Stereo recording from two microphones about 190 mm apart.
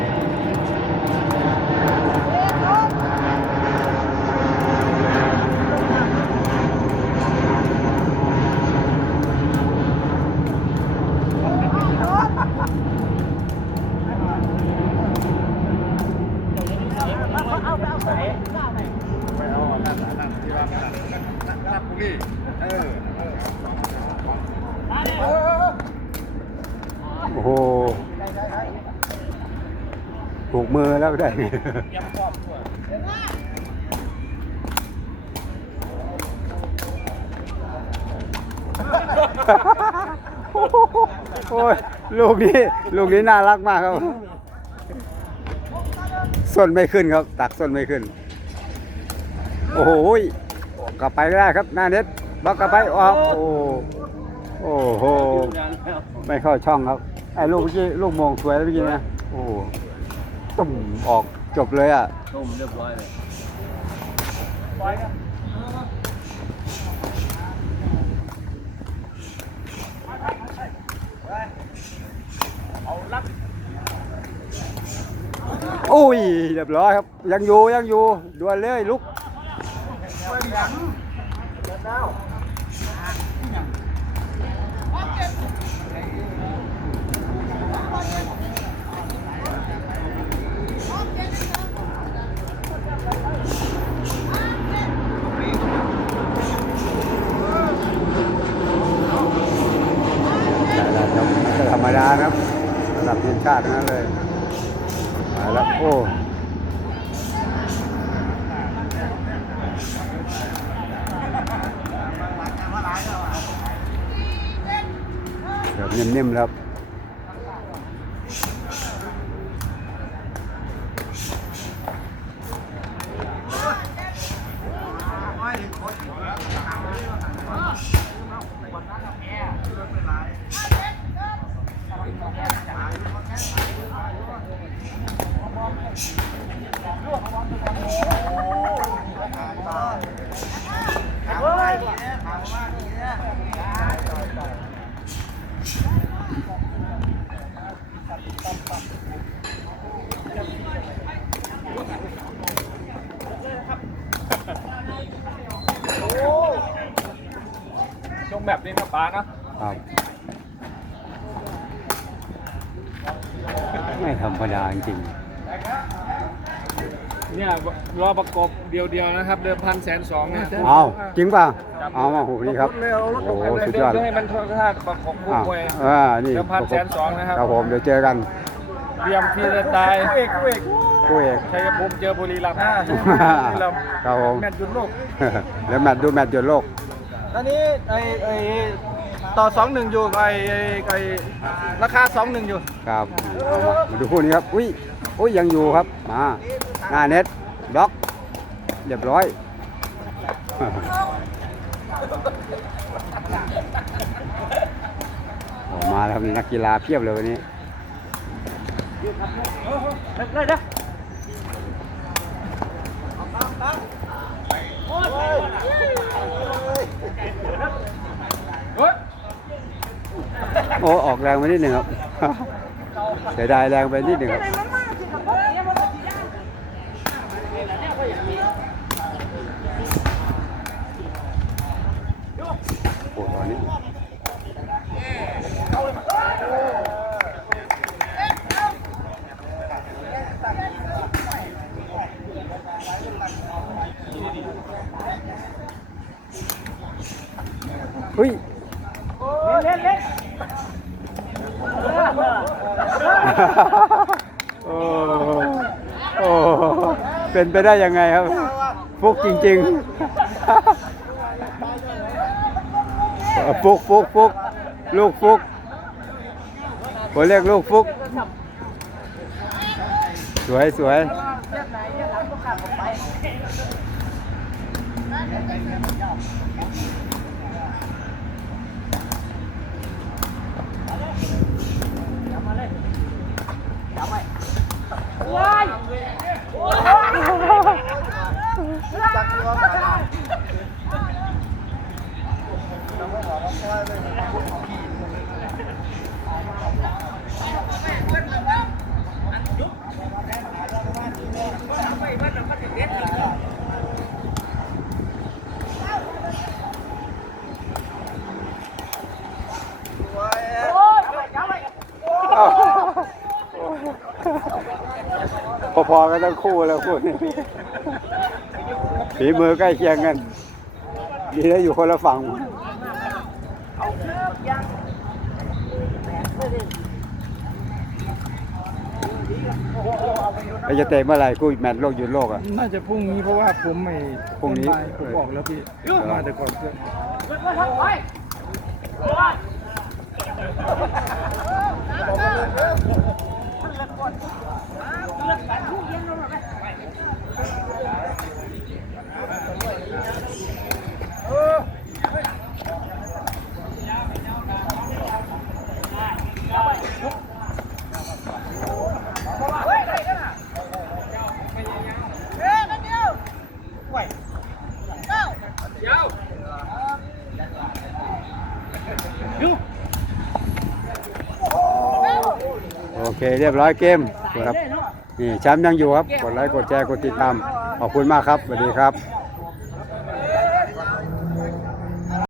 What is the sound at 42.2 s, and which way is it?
Speech, 5° right (ahead or behind).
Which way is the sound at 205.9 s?
5° left (ahead or behind).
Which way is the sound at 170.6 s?
25° right (ahead or behind).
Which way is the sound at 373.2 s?
5° right (ahead or behind).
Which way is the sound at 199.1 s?
5° left (ahead or behind).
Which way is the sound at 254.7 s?
5° left (ahead or behind).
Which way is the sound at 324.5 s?
10° left (ahead or behind).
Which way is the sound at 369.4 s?
60° left (ahead or behind).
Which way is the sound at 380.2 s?
45° right (ahead or behind).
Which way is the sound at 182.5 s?
10° left (ahead or behind).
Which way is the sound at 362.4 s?
5° left (ahead or behind).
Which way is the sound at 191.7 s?
Centre (ahead or behind).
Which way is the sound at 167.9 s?
40° right (ahead or behind).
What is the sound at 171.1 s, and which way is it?
Speech, 5° right (ahead or behind).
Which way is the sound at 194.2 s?
Centre (ahead or behind).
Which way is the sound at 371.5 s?
10° left (ahead or behind).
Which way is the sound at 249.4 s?
10° left (ahead or behind).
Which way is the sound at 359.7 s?
15° left (ahead or behind).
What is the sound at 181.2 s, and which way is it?
Speech, 10° right (ahead or behind).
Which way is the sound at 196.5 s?
10° right (ahead or behind).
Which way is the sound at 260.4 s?
5° right (ahead or behind).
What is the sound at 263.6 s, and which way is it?
A man's voice, 5° right (ahead or behind).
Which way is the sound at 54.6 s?
10° left (ahead or behind).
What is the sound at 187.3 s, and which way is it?
Speech, 20° right (ahead or behind).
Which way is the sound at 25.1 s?
30° left (ahead or behind).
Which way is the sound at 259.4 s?
5° right (ahead or behind).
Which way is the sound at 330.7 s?
Centre (ahead or behind).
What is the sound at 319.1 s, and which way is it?
Speech, 5° right (ahead or behind).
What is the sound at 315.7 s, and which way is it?
Speech, 15° right (ahead or behind).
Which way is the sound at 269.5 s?
30° right (ahead or behind).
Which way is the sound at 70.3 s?
5° right (ahead or behind).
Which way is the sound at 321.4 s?
15° right (ahead or behind).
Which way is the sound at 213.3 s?
25° right (ahead or behind).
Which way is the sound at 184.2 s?
10° left (ahead or behind).